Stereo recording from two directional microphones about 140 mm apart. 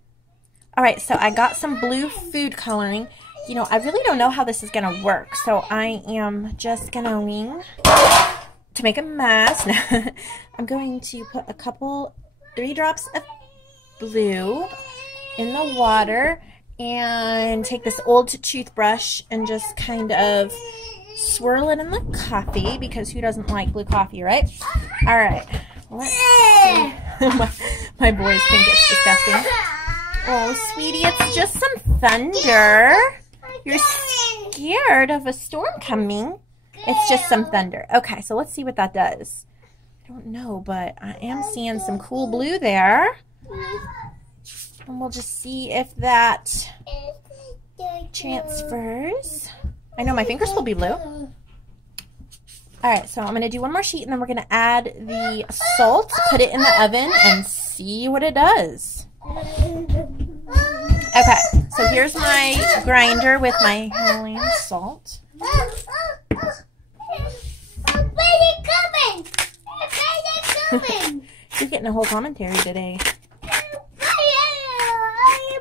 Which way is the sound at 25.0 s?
15° right (ahead or behind).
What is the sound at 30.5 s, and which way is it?
Speech, 15° right (ahead or behind).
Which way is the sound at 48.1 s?
25° right (ahead or behind).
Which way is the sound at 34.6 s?
10° right (ahead or behind).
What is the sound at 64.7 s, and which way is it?
A woman's voice, 30° right (ahead or behind).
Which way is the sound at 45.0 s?
25° right (ahead or behind).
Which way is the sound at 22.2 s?
20° left (ahead or behind).